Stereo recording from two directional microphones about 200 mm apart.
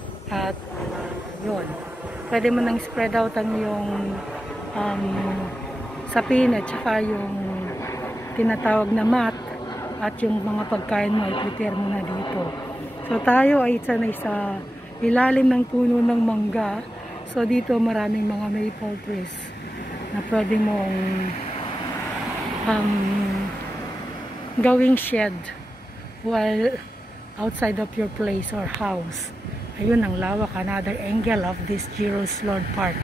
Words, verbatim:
At yun, pwede mo nang spread out ang yung um, sapin at saka yung tinatawag na mat at yung mga pagkain mo ay prepare mo na dito. So tayo ay sanay sa ilalim ng puno ng mangga. So dito maraming mga maple trees na pwede mong um, gawing shed while outside of your place or house. Ayun ang lawak, another angle of this Giros Lord Park.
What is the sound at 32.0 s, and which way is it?
Speech, 35° left (ahead or behind).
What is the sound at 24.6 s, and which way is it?
Speech, 10° left (ahead or behind).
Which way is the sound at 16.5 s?
5° left (ahead or behind).